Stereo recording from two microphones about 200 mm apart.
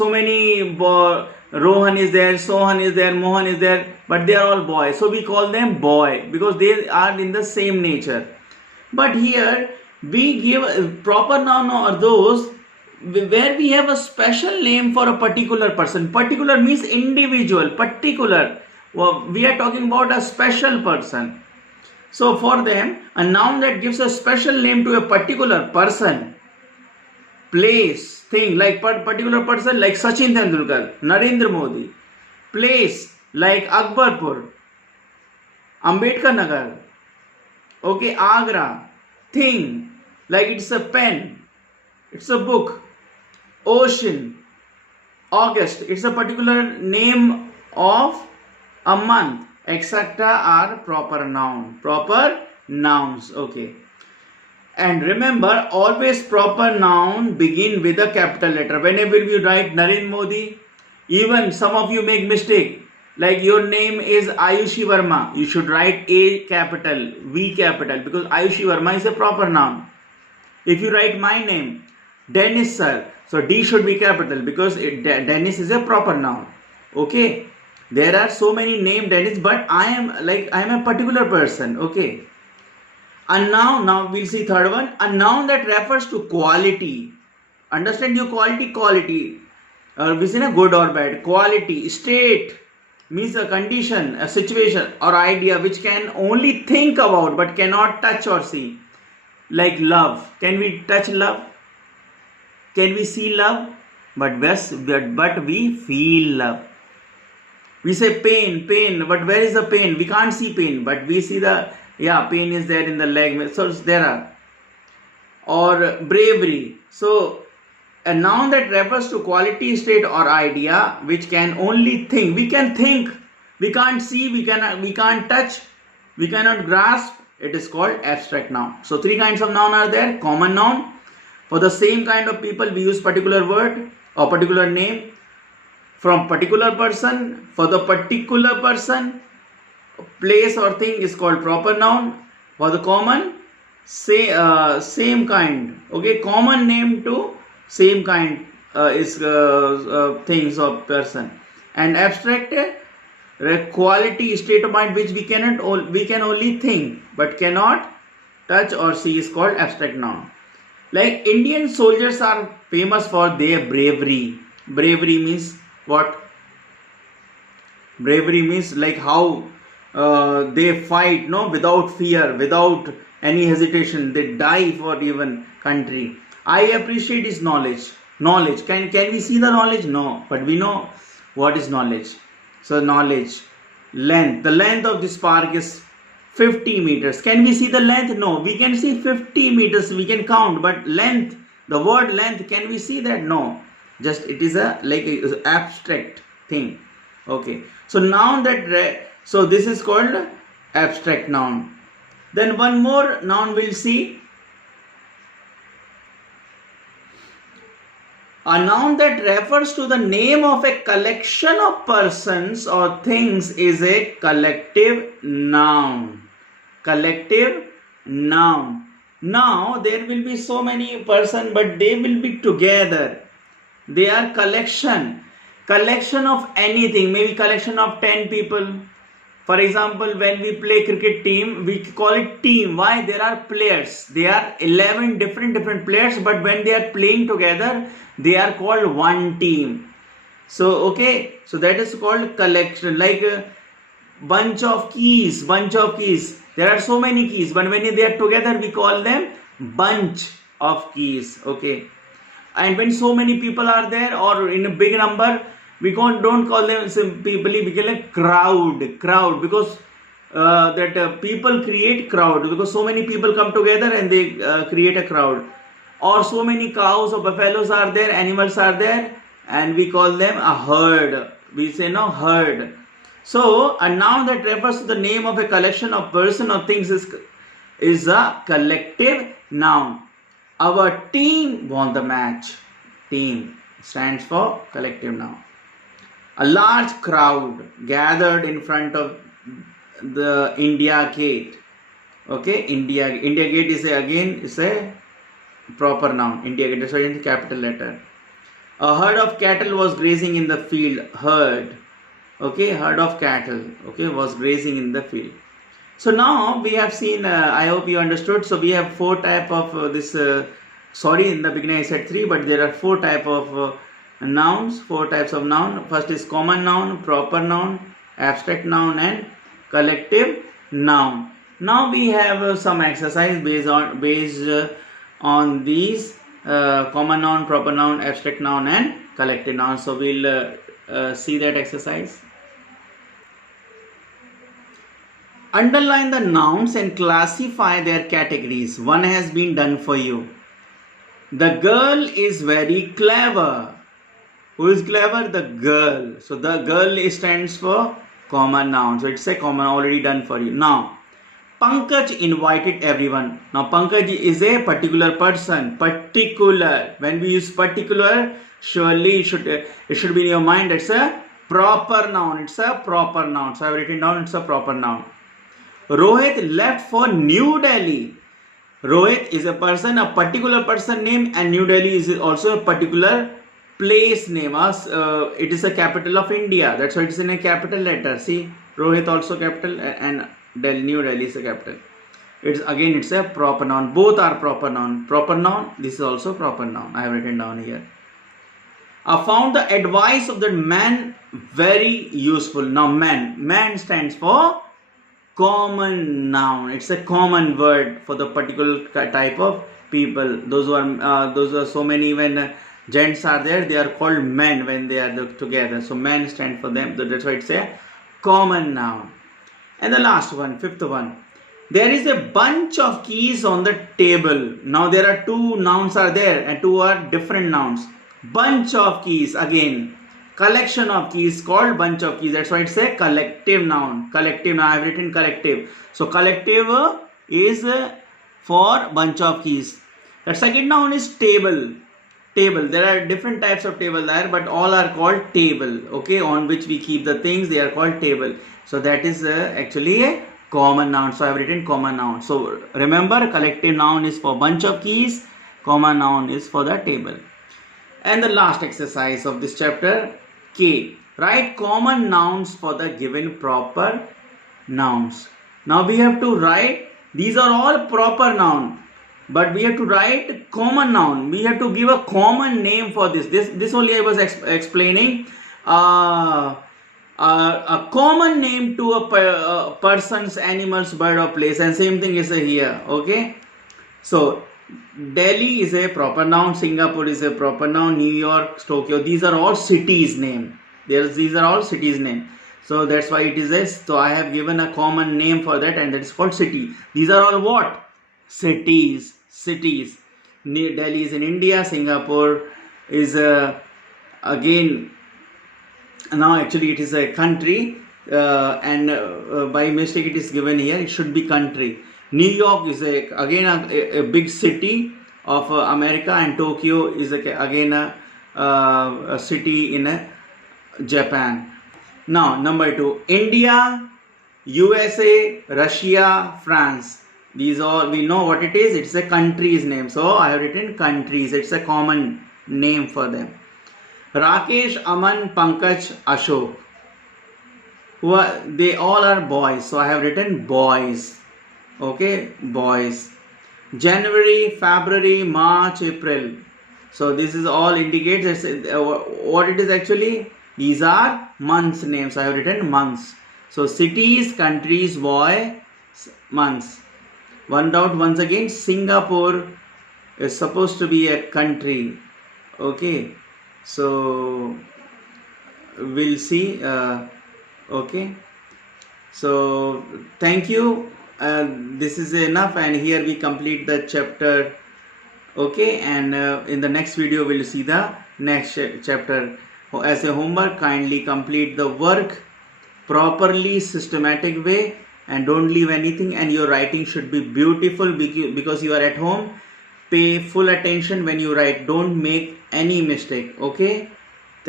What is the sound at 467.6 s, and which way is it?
A man's voice, 20° right (ahead or behind).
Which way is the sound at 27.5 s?
15° right (ahead or behind).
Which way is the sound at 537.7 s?
20° right (ahead or behind).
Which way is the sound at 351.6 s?
20° right (ahead or behind).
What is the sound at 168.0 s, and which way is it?
Speech, 20° right (ahead or behind).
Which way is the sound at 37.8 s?
15° right (ahead or behind).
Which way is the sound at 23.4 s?
20° right (ahead or behind).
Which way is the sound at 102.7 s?
15° right (ahead or behind).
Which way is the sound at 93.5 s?
15° right (ahead or behind).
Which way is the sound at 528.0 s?
20° right (ahead or behind).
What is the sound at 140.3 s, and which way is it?
Speech, 15° right (ahead or behind).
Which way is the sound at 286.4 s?
20° right (ahead or behind).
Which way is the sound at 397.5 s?
20° right (ahead or behind).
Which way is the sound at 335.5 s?
20° right (ahead or behind).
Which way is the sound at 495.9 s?
20° right (ahead or behind).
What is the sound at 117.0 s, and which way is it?
Speech, 20° right (ahead or behind).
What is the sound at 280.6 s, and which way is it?
A man's voice, 20° right (ahead or behind).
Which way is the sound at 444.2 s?
20° right (ahead or behind).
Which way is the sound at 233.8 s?
15° right (ahead or behind).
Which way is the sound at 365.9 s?
20° right (ahead or behind).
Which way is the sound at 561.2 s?
15° right (ahead or behind).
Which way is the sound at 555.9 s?
20° right (ahead or behind).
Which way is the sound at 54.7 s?
20° right (ahead or behind).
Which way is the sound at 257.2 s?
15° right (ahead or behind).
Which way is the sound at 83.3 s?
20° right (ahead or behind).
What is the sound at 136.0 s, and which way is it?
Speech, 15° right (ahead or behind).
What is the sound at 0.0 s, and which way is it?
A man's voice, 10° right (ahead or behind).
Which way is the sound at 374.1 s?
20° right (ahead or behind).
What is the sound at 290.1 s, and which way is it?
A man's voice, 20° right (ahead or behind).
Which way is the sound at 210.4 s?
20° right (ahead or behind).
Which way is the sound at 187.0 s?
20° right (ahead or behind).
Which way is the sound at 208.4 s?
20° right (ahead or behind).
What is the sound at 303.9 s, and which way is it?
Speech, 20° right (ahead or behind).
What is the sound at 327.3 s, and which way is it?
Speech, 20° right (ahead or behind).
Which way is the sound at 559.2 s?
20° right (ahead or behind).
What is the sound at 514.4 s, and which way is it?
Speech, 20° right (ahead or behind).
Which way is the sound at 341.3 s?
20° right (ahead or behind).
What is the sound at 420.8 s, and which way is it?
Speech, 20° right (ahead or behind).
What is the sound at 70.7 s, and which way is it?
Speech, 15° right (ahead or behind).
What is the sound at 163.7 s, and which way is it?
A man's voice, 15° right (ahead or behind).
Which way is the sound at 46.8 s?
15° right (ahead or behind).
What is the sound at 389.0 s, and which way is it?
Speech, 20° right (ahead or behind).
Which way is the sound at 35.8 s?
15° right (ahead or behind).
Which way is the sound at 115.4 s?
20° right (ahead or behind).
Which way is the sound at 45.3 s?
15° right (ahead or behind).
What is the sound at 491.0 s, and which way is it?
Speech, 20° right (ahead or behind).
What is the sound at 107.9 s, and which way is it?
A man's voice, 15° right (ahead or behind).